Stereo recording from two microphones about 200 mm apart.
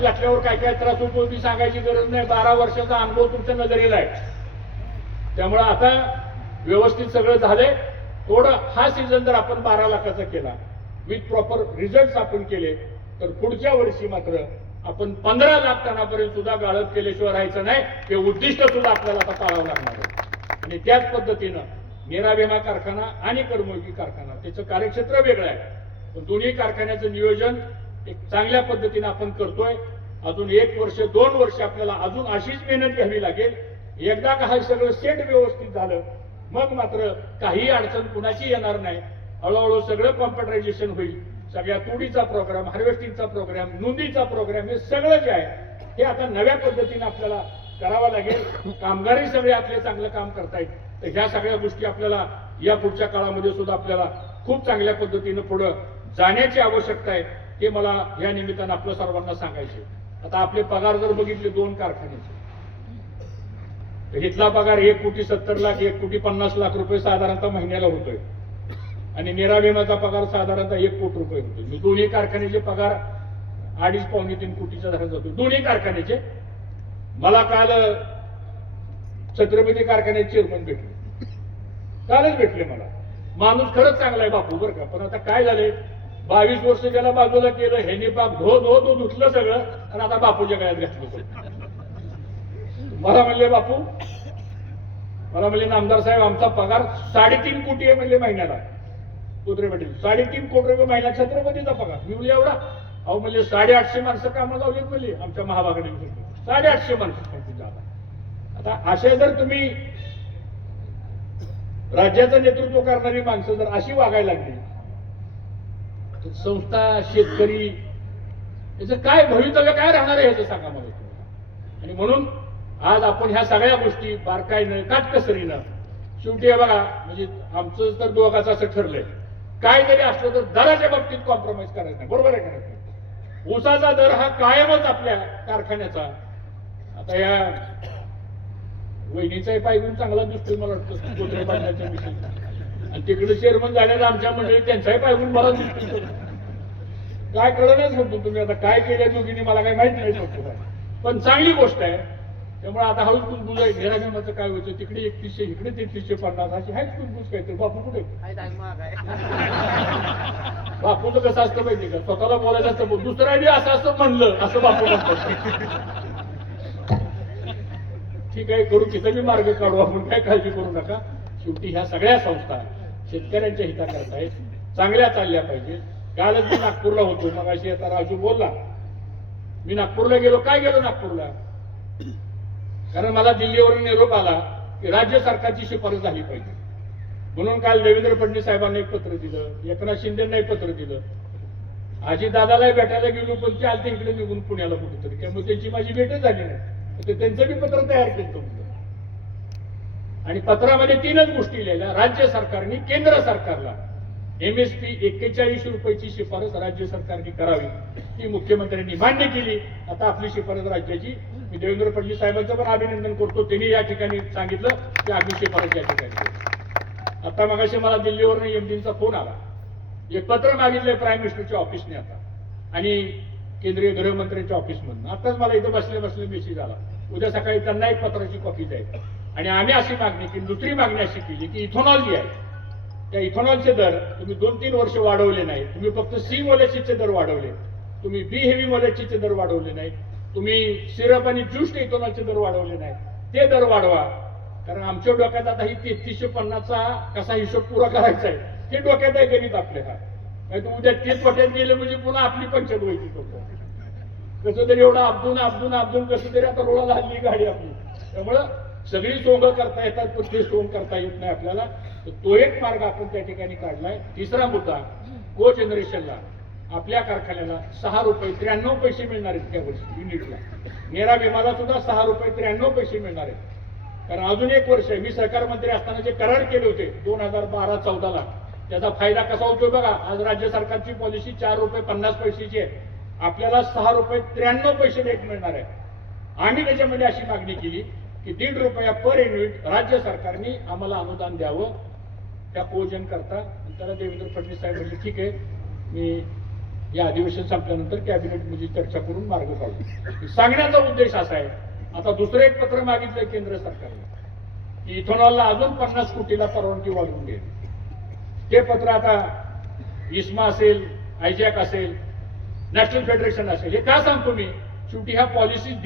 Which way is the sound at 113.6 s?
60° right (ahead or behind).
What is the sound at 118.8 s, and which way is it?
A man's voice, 55° right (ahead or behind).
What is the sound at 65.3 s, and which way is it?
A man's voice, 60° right (ahead or behind).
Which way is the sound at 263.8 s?
60° right (ahead or behind).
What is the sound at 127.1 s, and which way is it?
A man's voice, 55° right (ahead or behind).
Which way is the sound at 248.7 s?
55° right (ahead or behind).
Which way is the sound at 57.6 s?
55° right (ahead or behind).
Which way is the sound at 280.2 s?
55° right (ahead or behind).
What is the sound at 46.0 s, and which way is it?
A man's voice, 55° right (ahead or behind).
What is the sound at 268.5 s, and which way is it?
A man's voice, 55° right (ahead or behind).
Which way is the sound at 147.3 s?
55° right (ahead or behind).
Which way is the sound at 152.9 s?
55° right (ahead or behind).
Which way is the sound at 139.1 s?
55° right (ahead or behind).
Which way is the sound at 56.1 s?
60° right (ahead or behind).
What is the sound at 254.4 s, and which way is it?
A man's voice, 55° right (ahead or behind).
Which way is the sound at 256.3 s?
55° right (ahead or behind).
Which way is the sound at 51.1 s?
55° right (ahead or behind).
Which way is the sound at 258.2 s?
55° right (ahead or behind).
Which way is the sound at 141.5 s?
30° left (ahead or behind).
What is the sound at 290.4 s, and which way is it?
A man's voice, 55° right (ahead or behind).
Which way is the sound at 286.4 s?
55° right (ahead or behind).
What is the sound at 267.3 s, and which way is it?
A man's voice, 60° right (ahead or behind).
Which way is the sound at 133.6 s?
55° right (ahead or behind).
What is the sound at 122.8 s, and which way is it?
A man's voice, 55° right (ahead or behind).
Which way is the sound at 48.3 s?
60° right (ahead or behind).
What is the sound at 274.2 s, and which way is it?
A man's voice, 55° right (ahead or behind).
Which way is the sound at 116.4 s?
55° right (ahead or behind).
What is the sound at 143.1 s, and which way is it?
A man's voice, 55° right (ahead or behind).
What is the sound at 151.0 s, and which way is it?
A man's voice, 55° right (ahead or behind).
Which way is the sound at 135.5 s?
55° right (ahead or behind).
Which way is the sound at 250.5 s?
55° right (ahead or behind).